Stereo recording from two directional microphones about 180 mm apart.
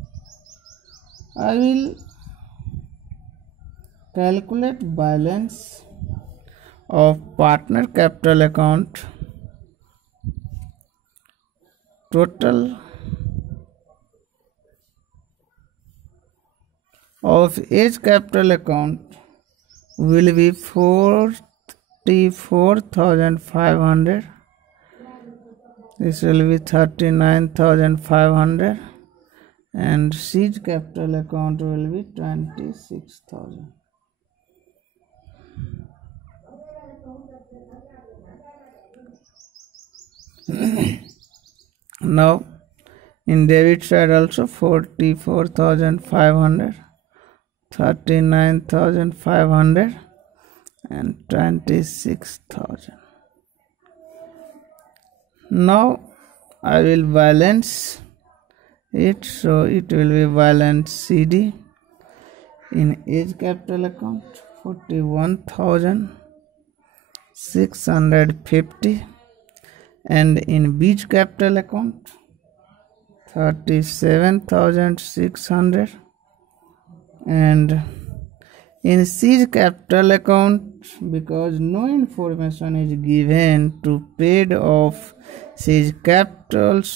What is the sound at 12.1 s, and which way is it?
Speech, 40° right (ahead or behind).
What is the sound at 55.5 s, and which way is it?
Speech, 25° right (ahead or behind).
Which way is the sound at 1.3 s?
40° right (ahead or behind).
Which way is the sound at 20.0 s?
45° right (ahead or behind).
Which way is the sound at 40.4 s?
30° right (ahead or behind).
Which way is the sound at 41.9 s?
35° right (ahead or behind).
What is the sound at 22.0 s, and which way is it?
Speech, 40° right (ahead or behind).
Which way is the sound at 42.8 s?
35° right (ahead or behind).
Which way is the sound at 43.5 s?
40° right (ahead or behind).